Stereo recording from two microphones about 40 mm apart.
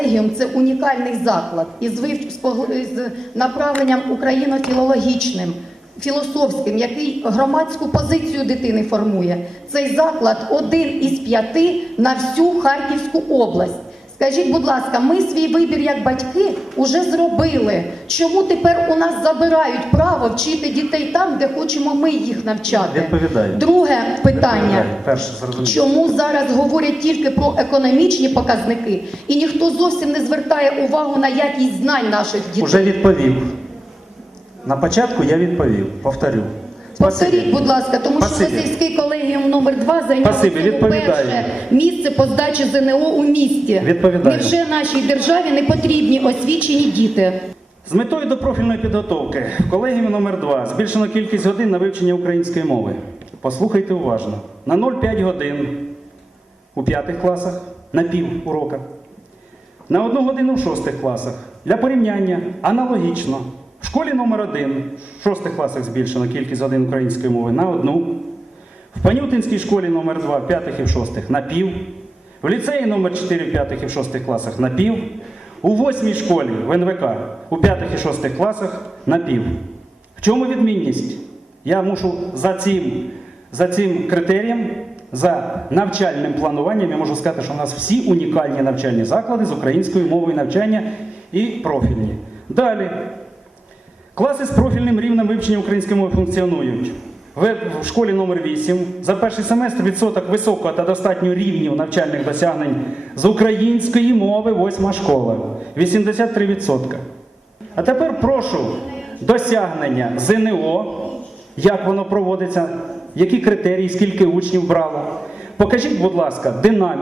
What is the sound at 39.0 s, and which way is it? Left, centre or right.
A man's voice, right.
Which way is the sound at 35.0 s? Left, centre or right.
Centre.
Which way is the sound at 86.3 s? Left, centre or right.
Right.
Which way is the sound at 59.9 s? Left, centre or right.
Right.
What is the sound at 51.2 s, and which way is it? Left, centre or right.
A man's voice, right.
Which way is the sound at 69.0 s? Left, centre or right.
Right.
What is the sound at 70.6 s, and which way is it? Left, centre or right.
A man's voice, right.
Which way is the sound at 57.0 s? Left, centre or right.
Right.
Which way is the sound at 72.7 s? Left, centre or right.
Right.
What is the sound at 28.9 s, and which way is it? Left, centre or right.
A woman's voice, centre.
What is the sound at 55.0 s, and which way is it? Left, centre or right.
A man's voice, right.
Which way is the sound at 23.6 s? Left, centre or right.
Centre.